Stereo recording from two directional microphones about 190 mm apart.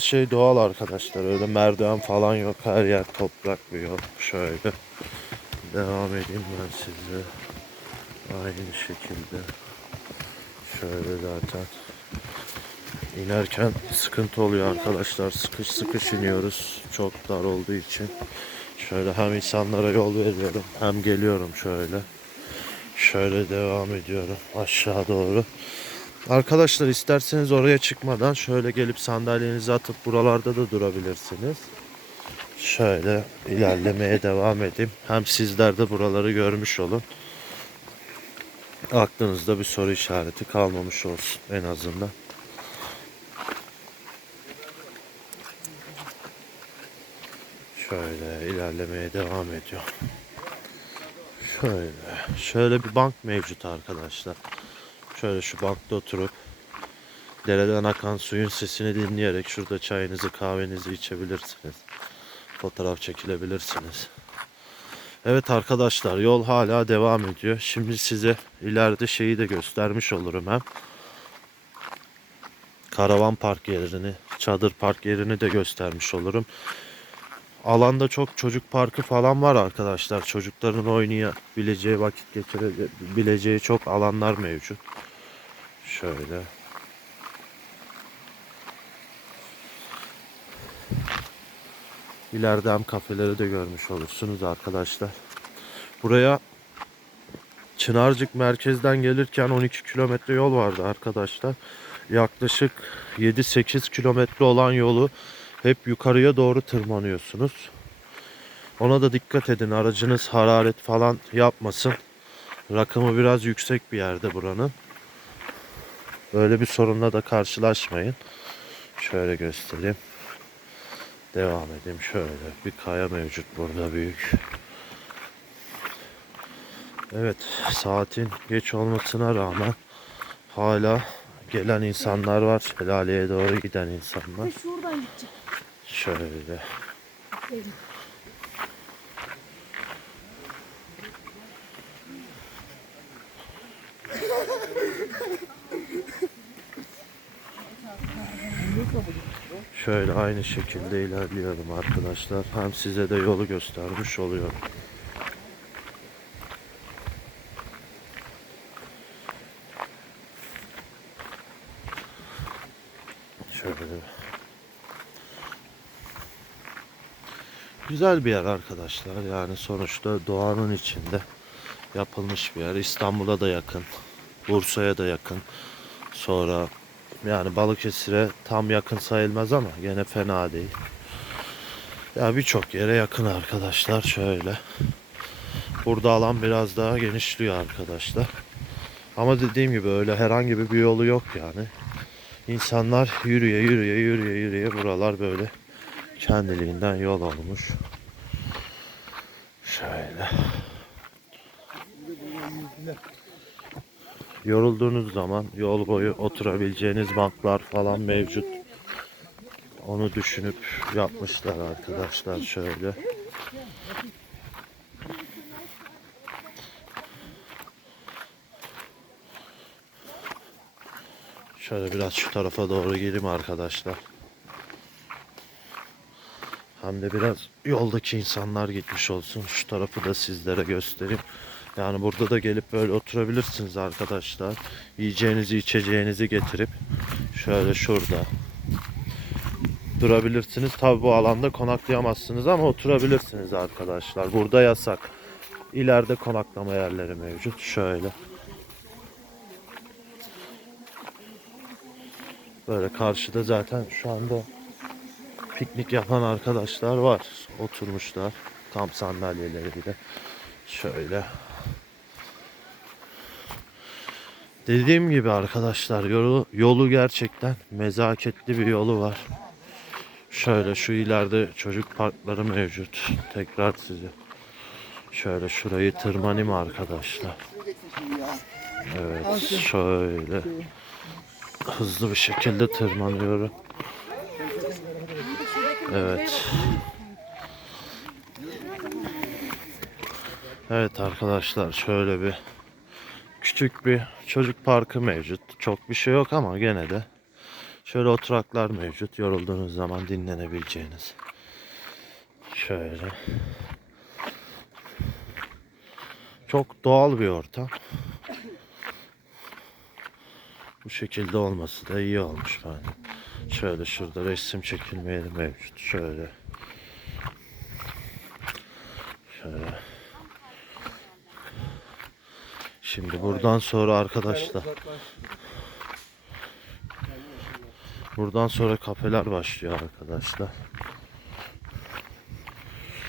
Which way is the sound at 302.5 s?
5° left (ahead or behind).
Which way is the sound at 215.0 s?
Centre (ahead or behind).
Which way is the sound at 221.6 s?
Centre (ahead or behind).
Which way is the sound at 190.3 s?
15° left (ahead or behind).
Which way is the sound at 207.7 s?
30° left (ahead or behind).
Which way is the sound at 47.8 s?
10° left (ahead or behind).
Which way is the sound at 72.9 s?
Centre (ahead or behind).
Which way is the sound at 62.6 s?
10° left (ahead or behind).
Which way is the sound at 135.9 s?
Centre (ahead or behind).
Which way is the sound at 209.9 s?
10° left (ahead or behind).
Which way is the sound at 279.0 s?
10° left (ahead or behind).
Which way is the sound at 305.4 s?
10° right (ahead or behind).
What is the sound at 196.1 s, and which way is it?
Speech, 20° right (ahead or behind).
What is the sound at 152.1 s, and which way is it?
Speech, 25° left (ahead or behind).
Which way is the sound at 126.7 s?
5° left (ahead or behind).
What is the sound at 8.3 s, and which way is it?
Speech, 10° left (ahead or behind).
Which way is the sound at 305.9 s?
Centre (ahead or behind).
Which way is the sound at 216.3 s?
Centre (ahead or behind).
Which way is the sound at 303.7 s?
5° right (ahead or behind).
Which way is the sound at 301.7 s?
10° right (ahead or behind).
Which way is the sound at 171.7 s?
Centre (ahead or behind).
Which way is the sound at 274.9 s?
5° left (ahead or behind).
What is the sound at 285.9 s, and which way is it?
Speech, 5° left (ahead or behind).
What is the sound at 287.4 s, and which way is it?
Rowboat, centre (ahead or behind).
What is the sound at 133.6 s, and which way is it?
Speech, 10° left (ahead or behind).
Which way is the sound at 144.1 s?
15° left (ahead or behind).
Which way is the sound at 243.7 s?
Centre (ahead or behind).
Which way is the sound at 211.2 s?
20° left (ahead or behind).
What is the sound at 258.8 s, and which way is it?
Speech, 15° right (ahead or behind).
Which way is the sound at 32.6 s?
5° right (ahead or behind).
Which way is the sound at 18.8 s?
5° left (ahead or behind).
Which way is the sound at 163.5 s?
15° left (ahead or behind).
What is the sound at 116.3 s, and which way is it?
Speech, 15° right (ahead or behind).